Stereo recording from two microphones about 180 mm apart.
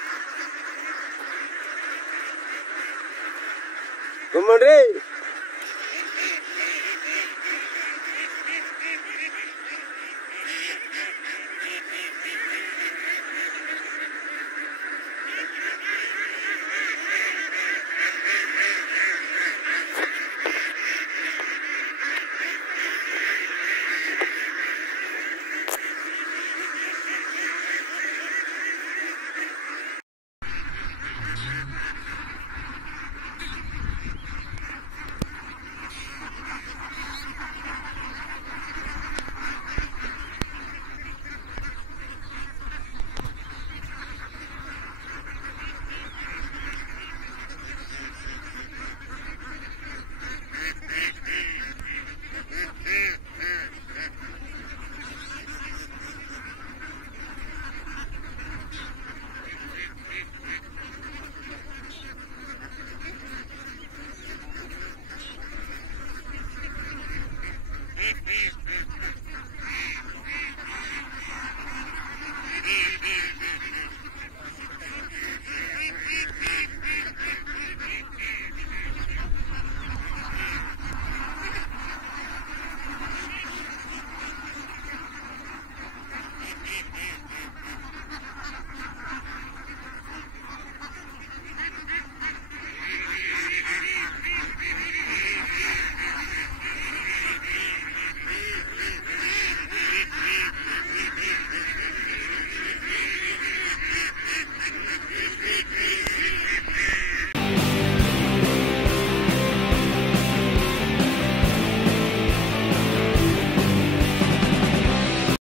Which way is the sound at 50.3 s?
55° left (ahead or behind).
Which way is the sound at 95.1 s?
60° left (ahead or behind).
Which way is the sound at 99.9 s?
50° left (ahead or behind).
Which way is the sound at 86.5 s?
45° left (ahead or behind).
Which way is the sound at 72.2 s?
60° left (ahead or behind).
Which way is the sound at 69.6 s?
70° left (ahead or behind).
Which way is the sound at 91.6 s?
60° left (ahead or behind).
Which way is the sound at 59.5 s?
65° left (ahead or behind).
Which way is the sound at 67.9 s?
35° left (ahead or behind).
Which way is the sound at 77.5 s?
60° left (ahead or behind).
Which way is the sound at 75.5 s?
50° left (ahead or behind).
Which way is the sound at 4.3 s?
15° left (ahead or behind).